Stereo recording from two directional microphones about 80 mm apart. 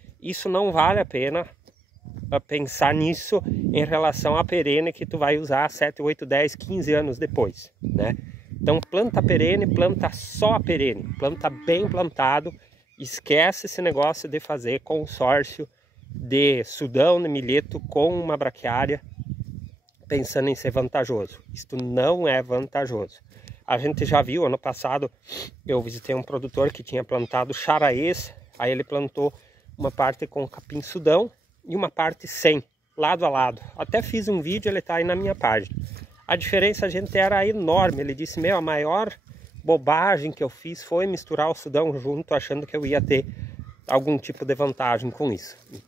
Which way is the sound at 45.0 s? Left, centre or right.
Left.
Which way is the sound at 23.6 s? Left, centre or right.
Left.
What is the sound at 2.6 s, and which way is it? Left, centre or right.
Speech, left.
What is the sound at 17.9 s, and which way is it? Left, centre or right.
Speech, left.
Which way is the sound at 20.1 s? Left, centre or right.
Left.